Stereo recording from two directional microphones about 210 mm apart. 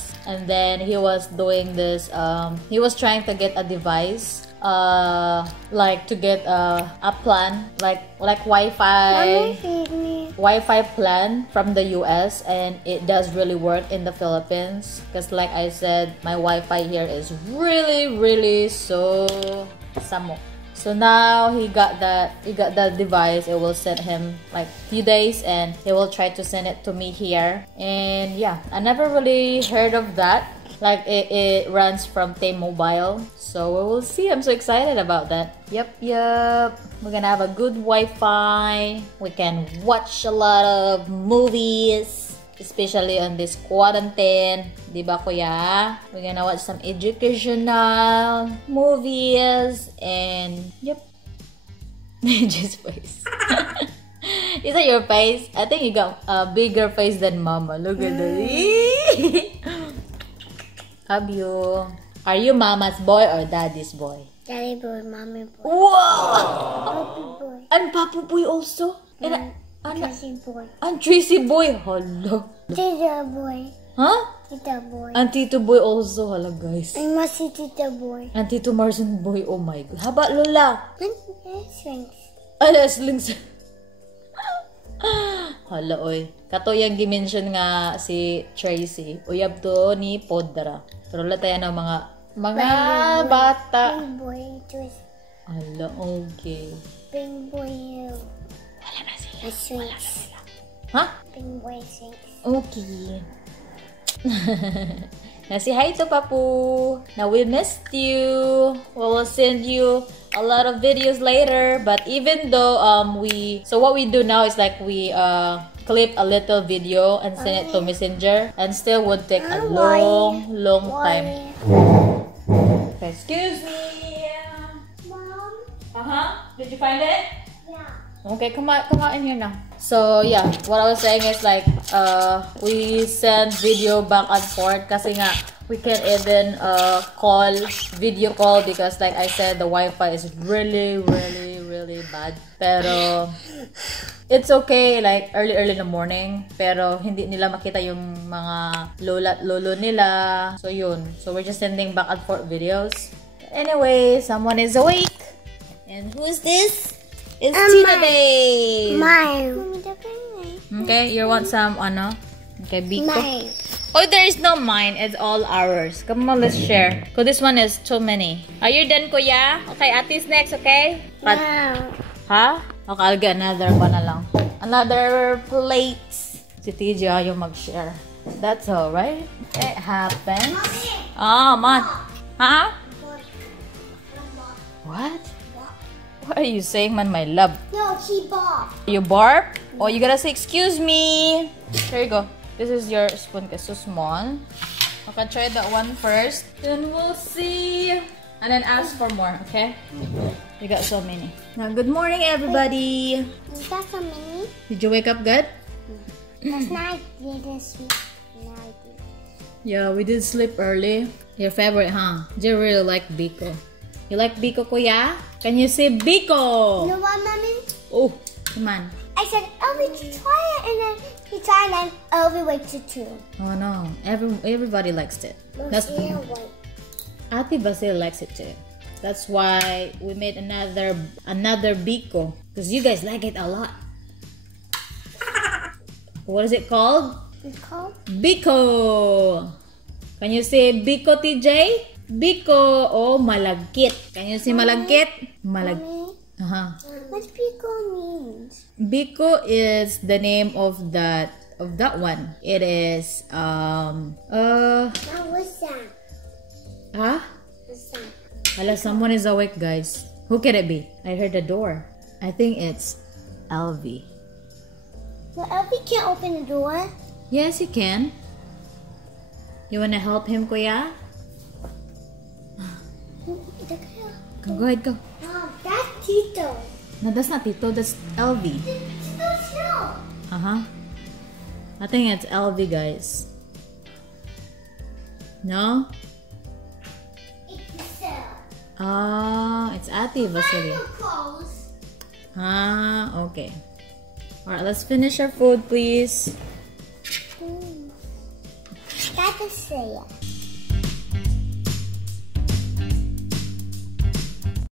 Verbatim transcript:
and then he was doing this, um, he was trying to get a device, uh, like to get a, a plan, like like Wi-Fi, Wi-Fi plan from the U S, and it does really work in the Philippines, because like I said, my Wi-Fi here is really, really so samo. So now he got that he got that device. It will send him like few days, and he will try to send it to me here. And yeah, I never really heard of that. Like it, it runs from T-Mobile, so we will see. I'm so excited about that. Yep, yep. We're gonna have a good Wi-Fi. We can watch a lot of movies, especially on this quarantine. Diba kuya? We're gonna watch some educational movies and yep. Just face. Is that your face? I think you got a bigger face than mama. Look at that. Love you. Are you mama's boy or daddy's boy? Daddy boy, mommy boy. Wow! Papu boy. And Papu boy also? And, and And Tracy boy. And Tracy boy. Hala. Tita boy. Huh? Tita boy. And Tito boy also. Hala guys. And Masi Tita boy. And Tito Marson boy. Oh my god. Haba lola. And slings. Ala slings. Hala oy. Kato yung gimension nga si Tracy. Uyab to ni Podra. Pero wala tayo ng mga mga boy, bata. Big boy. Hala okay. Big boy. Wala na sila. Swings. Huh? Big boy swings. Okay. Now say hi to Papu. Now we missed you. We will send you a lot of videos later. But even though um we so what we do now is like we uh clip a little video and send it to Messenger, and still would take a long long time. Excuse me. Mom. Uh huh. Did you find it? Okay, come on, come on in here now. So yeah, what I was saying is like uh we send video back and forth kasi nga we can even uh call video call because like I said the Wi-Fi is really really really bad. Pero it's okay like early early in the morning, pero hindi nila makita yung mga lola at lolo nila. So yun. So we're just sending back and forth videos. Anyway, someone is awake. And who's this? It's um, Tina Babe. Mine. Okay, you want some ano? Okay, Biko. Mine. Oh, there is no mine. It's all ours. Come on, let's share. Cause this one is too many. Are you done, Kuya? Okay, Ati's next, okay? But, no. Huh? Okay, I'll get another one na lang. Another plate. Si T J ayaw mag-share. That's alright. It happens. Oh, man. Huh? What? What are you saying, man, my love? No, she barked. You bark? Oh, you gotta say, excuse me. There you go. This is your spoon kasi so small. Okay, try that one first. Then we'll see. And then ask for more, okay? You got so many. Now, good morning, everybody. You got so many? Did you wake up good? Last night, we did sleep. Yeah, we did sleep early. Your favorite, huh? Do you really like Biko? You like Biko, Kuya? Can you say Biko? You know what, Mommy? Oh, come on. I said, oh, we should try it, and then he tried, and then oh, we waited too. Oh no, Every, everybody likes it. That's Ate Basil likes it too. That's why we made another another Biko, because you guys like it a lot. What is it called? It's called Biko. Can you say Biko, T J? Biko. Oh, malagkit. Can you say malagkit? Malag. Uh huh. What Biko means? Biko is the name of that of that one. It is um uh. What's that? Huh? What's that? Hello, someone is awake, guys. Who can it be? I heard the door. I think it's Elvie. Well, Elvie can't open the door. Yes, he can. You wanna help him, Kuya? Go ahead, go. No, that's Tito. No, that's not Tito. That's Elvie. Tito's no. Uh huh. I think it's Elvie, guys. No. It's Ah, uh, it's Ate Vasily. Ah, okay. All right, let's finish our food, please. Mm. That's a Saya.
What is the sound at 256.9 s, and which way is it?
A woman's voice, 30° right (ahead or behind).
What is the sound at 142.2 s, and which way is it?
A woman's voice, 15° right (ahead or behind).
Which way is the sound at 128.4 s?
25° right (ahead or behind).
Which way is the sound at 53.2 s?
Centre (ahead or behind).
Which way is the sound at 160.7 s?
15° left (ahead or behind).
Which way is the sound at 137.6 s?
Centre (ahead or behind).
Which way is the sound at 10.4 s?
15° right (ahead or behind).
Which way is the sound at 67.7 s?
20° right (ahead or behind).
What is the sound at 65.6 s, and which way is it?
Speech, 25° right (ahead or behind).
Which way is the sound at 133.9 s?
15° right (ahead or behind).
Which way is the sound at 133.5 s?
Centre (ahead or behind).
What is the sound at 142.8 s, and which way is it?
A child's voice, centre (ahead or behind).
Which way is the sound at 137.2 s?
15° right (ahead or behind).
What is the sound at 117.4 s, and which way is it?
A woman's voice, 20° right (ahead or behind).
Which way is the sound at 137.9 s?
15° right (ahead or behind).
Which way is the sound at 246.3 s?
40° right (ahead or behind).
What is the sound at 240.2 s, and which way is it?
A woman's voice, 30° right (ahead or behind).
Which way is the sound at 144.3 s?
15° right (ahead or behind).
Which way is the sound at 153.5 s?
15° right (ahead or behind).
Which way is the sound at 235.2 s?
Centre (ahead or behind).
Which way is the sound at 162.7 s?
20° left (ahead or behind).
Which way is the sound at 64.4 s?
5° left (ahead or behind).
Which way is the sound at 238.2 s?
40° right (ahead or behind).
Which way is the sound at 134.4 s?
Centre (ahead or behind).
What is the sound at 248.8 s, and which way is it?
Speech, 40° right (ahead or behind).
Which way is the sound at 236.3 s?
35° right (ahead or behind).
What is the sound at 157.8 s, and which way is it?
A child's voice, 20° left (ahead or behind).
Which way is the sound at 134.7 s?
15° right (ahead or behind).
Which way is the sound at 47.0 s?
20° right (ahead or behind).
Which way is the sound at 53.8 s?
20° right (ahead or behind).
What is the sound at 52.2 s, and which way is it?
Speech, 20° right (ahead or behind).